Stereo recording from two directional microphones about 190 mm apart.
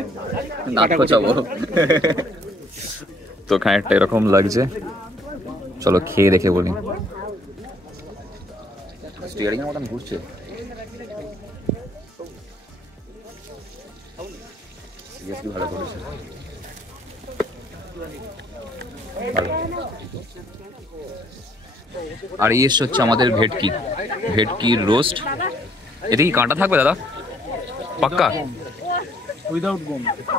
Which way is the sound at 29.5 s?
Centre (ahead or behind).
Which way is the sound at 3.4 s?
Centre (ahead or behind).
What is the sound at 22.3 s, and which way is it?
Speech, 15° right (ahead or behind).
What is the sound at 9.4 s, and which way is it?
Speech, 20° right (ahead or behind).